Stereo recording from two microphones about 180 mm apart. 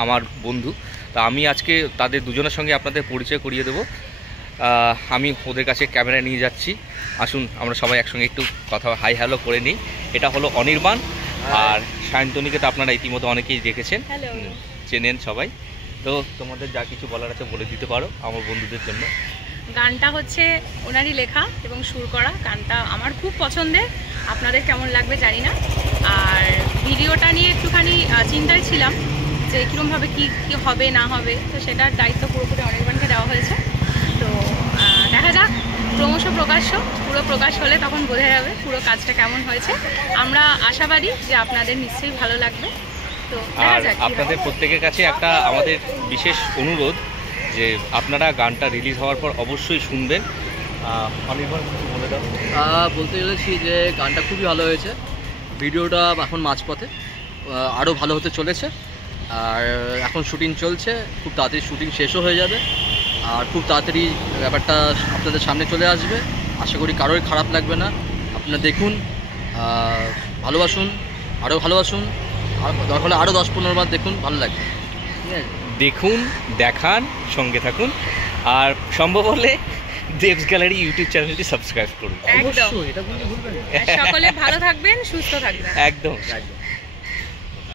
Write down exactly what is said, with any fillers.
আমার বন্ধু। তো আমি আজকে তাদের দুজনের সঙ্গে আপনাদের পরিচয় করিয়ে দেবো। আমি ওদের কাছে ক্যামেরা নিয়ে যাচ্ছি, আসুন আমরা সবাই একসঙ্গে একটু কথা হাই হ্যালো করে নিই। এটা হলো অনির্বাণ, আর সায়ন্তনীকে তো আপনারা ইতিমধ্যে অনেকেই দেখেছেন, চেনেন সবাই। তো তোমাদের যা কিছু বলার আছে বলে দিতে পারো আমার বন্ধুদের জন্য। গানটা হচ্ছে ওনারই লেখা এবং সুর করা, গানটা আমার খুব পছন্দের, আপনাদের কেমন লাগবে জানি না। আর ভিডিওটা নিয়ে একটুখানি চিন্তায় ছিলাম যে কীরকমভাবে কী কী হবে না হবে, তো সেটার দায়িত্ব পুরোপুরি অনির্বাণকে দেওয়া হয়েছে। তো দেখা যাক, ক্রমশ প্রকাশ্য, পুরো প্রকাশ হলে তখন বোঝা যাবে পুরো কাজটা কেমন হয়েছে। আমরা আশাবাদী যে আপনাদের নিশ্চয়ই ভালো লাগবে। তো আর আপনাদের প্রত্যেকের কাছে একটা আমাদের বিশেষ অনুরোধ যে আপনারা গানটা রিলিজ হওয়ার পর অবশ্যই শুনবেন। অনির্বাণ কিছু বলে দাও। বলতে গেলেছি যে গানটা খুবই ভালো হয়েছে, ভিডিওটা এখন মাঝপথে, আরও ভালো হতে চলেছে। আর এখন শুটিং চলছে, খুব তাড়াতাড়ি শুটিং শেষও হয়ে যাবে, আর খুব তাড়াতাড়ি ব্যাপারটা আপনাদের সামনে চলে আসবে। আশা করি কারোর খারাপ লাগবে না। আপনারা দেখুন, ভালোবাসুন, আরও ভালোবাসুন, আর দরকার হলে আরও দশ পনেরো বার দেখুন, ভালো লাগবে। ঠিক আছে, দেখুন, দেখান, সঙ্গে থাকুন, আর সম্ভব হলে দেবস গ্যালারি ইউটিউব চ্যানেলটি সাবস্ক্রাইব করুন। একদম, এটা বলতে ভুলবেন না। সকলে ভালো থাকবেন, সুস্থ থাকবেন। একদম একদম।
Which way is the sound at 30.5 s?
25° left (ahead or behind).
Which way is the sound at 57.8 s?
Centre (ahead or behind).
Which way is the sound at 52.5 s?
10° left (ahead or behind).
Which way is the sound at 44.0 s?
10° right (ahead or behind).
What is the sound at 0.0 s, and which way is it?
Speech, 5° left (ahead or behind).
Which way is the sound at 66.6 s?
Centre (ahead or behind).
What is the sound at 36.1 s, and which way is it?
Speech, 25° left (ahead or behind).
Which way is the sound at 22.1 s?
20° left (ahead or behind).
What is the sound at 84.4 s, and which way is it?
Speech, 20° left (ahead or behind).